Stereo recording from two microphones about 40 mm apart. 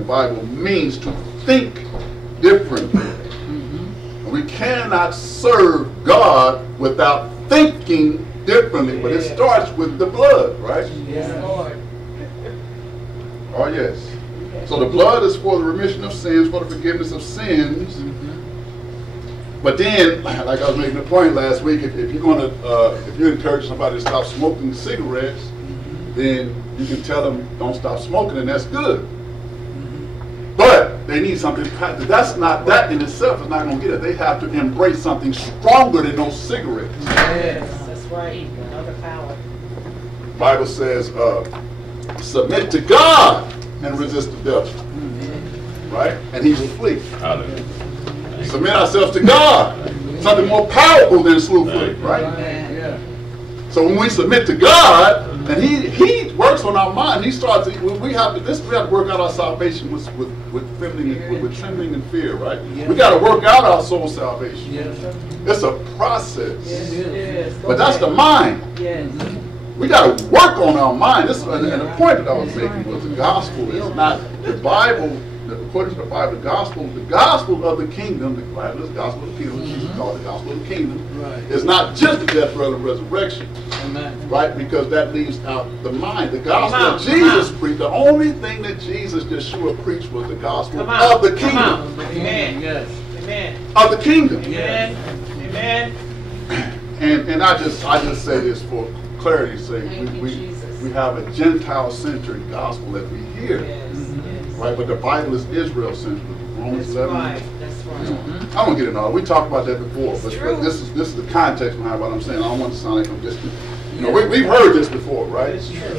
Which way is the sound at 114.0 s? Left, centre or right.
Centre.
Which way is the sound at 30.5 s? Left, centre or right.
Centre.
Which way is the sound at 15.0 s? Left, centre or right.
Centre.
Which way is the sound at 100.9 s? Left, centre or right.
Centre.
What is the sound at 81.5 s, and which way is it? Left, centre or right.
A man's voice, centre.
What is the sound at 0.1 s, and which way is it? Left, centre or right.
Speech, centre.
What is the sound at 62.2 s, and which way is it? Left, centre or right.
A man's voice, centre.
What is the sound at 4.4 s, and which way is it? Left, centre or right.
Speech, centre.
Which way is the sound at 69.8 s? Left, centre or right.
Centre.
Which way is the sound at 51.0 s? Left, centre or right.
Centre.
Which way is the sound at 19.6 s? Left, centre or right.
Centre.